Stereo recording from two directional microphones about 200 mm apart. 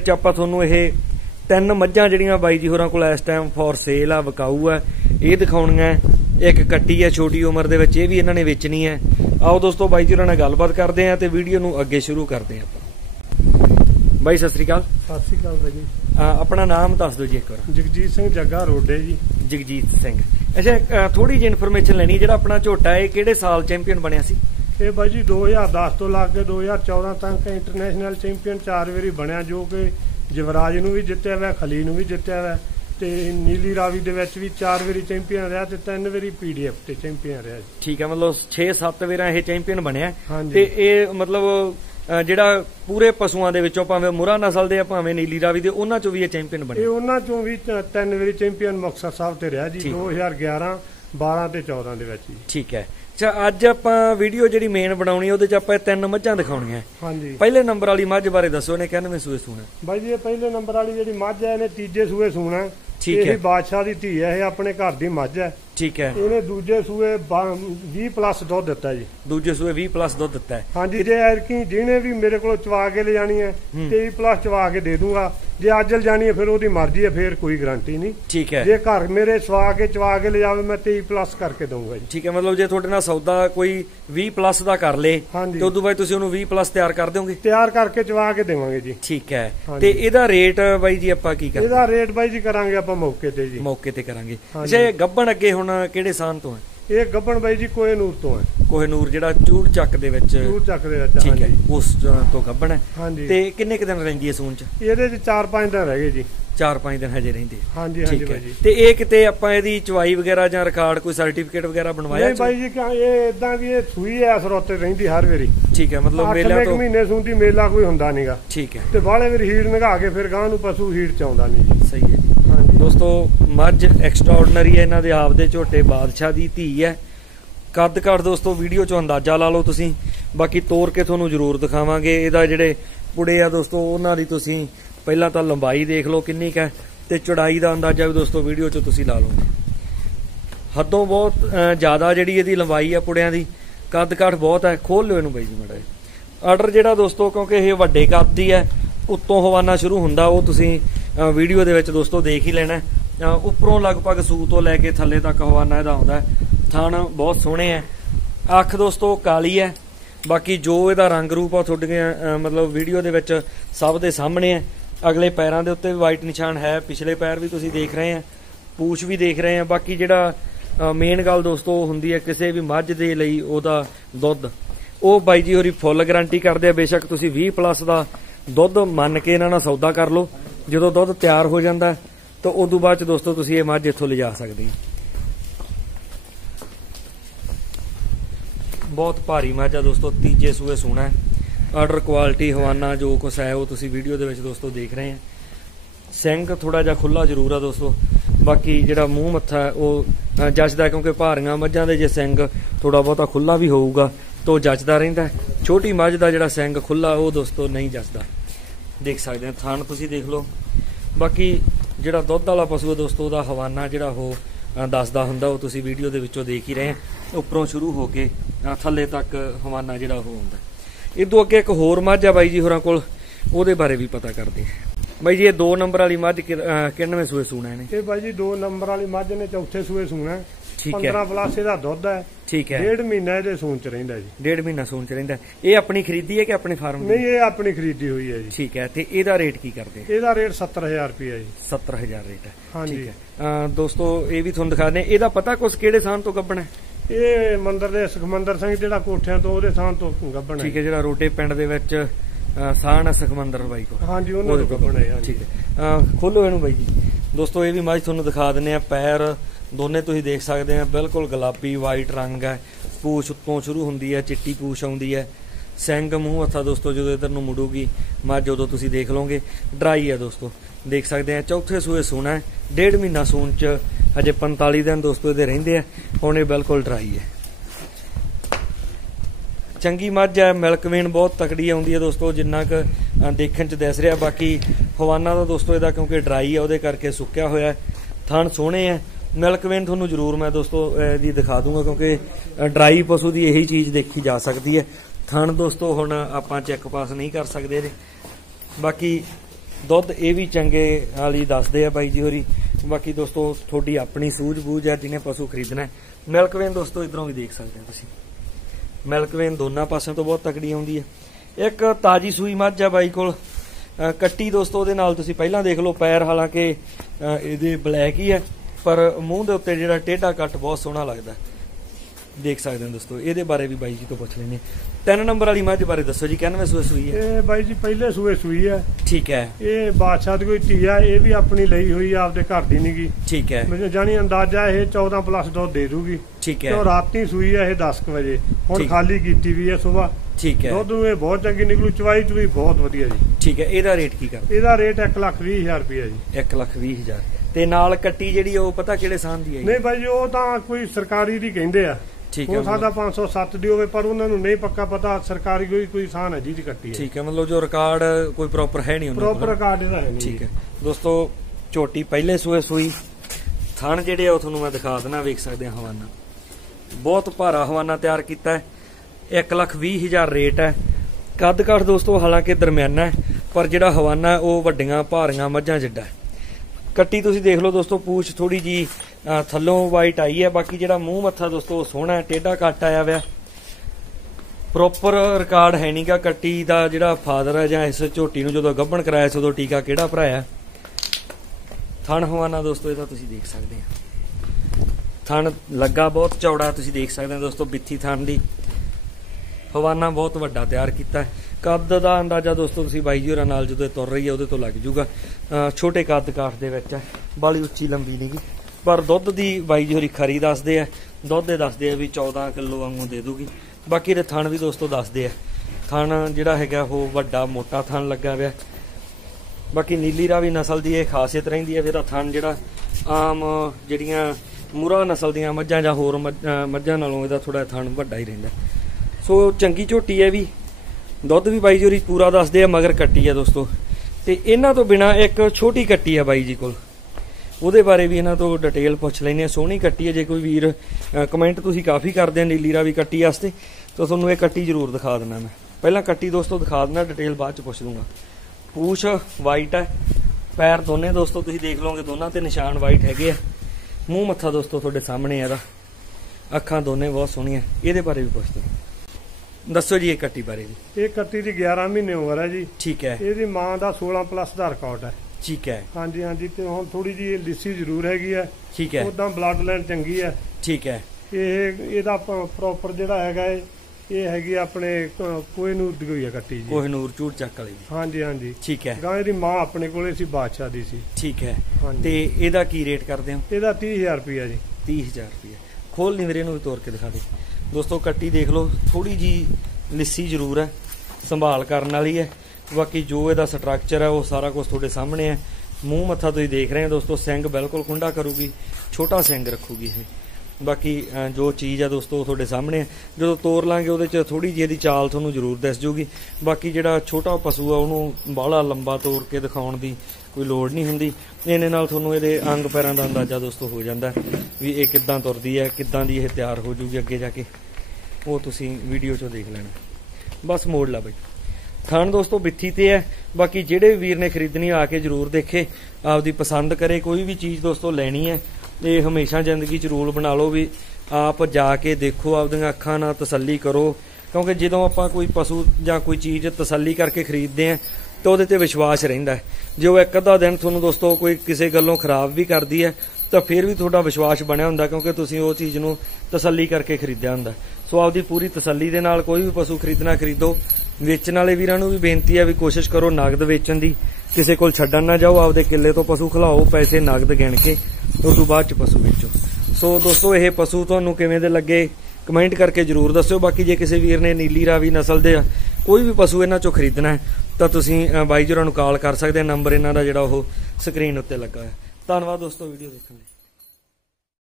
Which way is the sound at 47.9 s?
5° left (ahead or behind).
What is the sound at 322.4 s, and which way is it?
A man's voice, centre (ahead or behind).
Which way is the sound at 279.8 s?
Centre (ahead or behind).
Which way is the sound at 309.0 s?
5° left (ahead or behind).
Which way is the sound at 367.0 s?
Centre (ahead or behind).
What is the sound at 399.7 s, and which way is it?
A man's voice, centre (ahead or behind).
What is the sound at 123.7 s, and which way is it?
Speech, centre (ahead or behind).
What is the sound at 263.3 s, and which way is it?
A man's voice, centre (ahead or behind).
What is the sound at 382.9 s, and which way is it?
A man's voice, 5° right (ahead or behind).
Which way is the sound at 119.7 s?
5° left (ahead or behind).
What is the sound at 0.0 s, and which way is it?
A man's voice, 10° right (ahead or behind).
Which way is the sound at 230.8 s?
10° right (ahead or behind).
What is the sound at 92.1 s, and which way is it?
A man's voice, 5° left (ahead or behind).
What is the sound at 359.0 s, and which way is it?
A man's voice, 5° left (ahead or behind).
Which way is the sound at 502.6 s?
Centre (ahead or behind).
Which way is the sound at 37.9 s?
5° right (ahead or behind).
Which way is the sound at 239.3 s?
5° right (ahead or behind).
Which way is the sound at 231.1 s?
5° left (ahead or behind).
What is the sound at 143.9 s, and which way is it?
Speech, centre (ahead or behind).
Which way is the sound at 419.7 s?
10° right (ahead or behind).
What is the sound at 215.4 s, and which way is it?
A man's voice, centre (ahead or behind).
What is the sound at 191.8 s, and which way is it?
Speech, centre (ahead or behind).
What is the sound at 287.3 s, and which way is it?
A man's voice, centre (ahead or behind).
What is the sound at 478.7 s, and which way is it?
A man's voice, centre (ahead or behind).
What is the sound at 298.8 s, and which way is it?
A man's voice, centre (ahead or behind).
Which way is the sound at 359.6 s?
20° left (ahead or behind).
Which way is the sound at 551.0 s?
Centre (ahead or behind).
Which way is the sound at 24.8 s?
5° left (ahead or behind).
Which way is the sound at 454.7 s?
10° left (ahead or behind).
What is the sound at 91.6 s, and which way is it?
A man's voice, 15° right (ahead or behind).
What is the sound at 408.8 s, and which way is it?
Speech, 5° right (ahead or behind).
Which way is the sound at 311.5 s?
5° right (ahead or behind).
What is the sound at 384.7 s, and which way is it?
A man's voice, 5° right (ahead or behind).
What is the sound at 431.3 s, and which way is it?
Speech, 5° right (ahead or behind).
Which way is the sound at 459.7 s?
Centre (ahead or behind).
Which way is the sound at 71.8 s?
Centre (ahead or behind).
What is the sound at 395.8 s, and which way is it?
Speech, 15° left (ahead or behind).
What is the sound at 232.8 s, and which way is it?
Speech, 5° left (ahead or behind).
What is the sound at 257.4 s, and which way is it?
Speech, centre (ahead or behind).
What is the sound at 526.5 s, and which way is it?
A man's voice, centre (ahead or behind).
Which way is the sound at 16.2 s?
10° right (ahead or behind).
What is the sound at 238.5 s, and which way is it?
A man's voice, 10° right (ahead or behind).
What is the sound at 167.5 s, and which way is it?
Speech, centre (ahead or behind).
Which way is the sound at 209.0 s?
Centre (ahead or behind).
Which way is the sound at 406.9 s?
15° right (ahead or behind).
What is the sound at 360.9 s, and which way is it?
A man's voice, centre (ahead or behind).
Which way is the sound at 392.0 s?
Centre (ahead or behind).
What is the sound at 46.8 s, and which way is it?
A man's voice, 5° left (ahead or behind).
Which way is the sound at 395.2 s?
5° left (ahead or behind).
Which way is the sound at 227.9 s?
5° left (ahead or behind).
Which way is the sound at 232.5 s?
10° right (ahead or behind).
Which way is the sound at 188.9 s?
5° left (ahead or behind).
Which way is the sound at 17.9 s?
Centre (ahead or behind).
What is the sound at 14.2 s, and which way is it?
A man's voice, 10° right (ahead or behind).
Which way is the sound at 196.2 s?
5° right (ahead or behind).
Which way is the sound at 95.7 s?
Centre (ahead or behind).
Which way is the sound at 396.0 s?
5° left (ahead or behind).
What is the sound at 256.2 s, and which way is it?
Speech, 10° left (ahead or behind).